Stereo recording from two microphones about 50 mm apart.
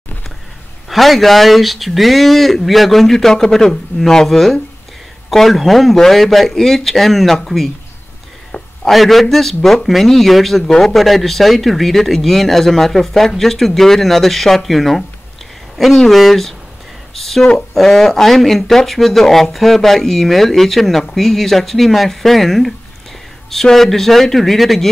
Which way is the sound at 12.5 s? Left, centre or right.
Centre.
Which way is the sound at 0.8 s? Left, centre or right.
Centre.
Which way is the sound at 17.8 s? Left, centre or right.
Centre.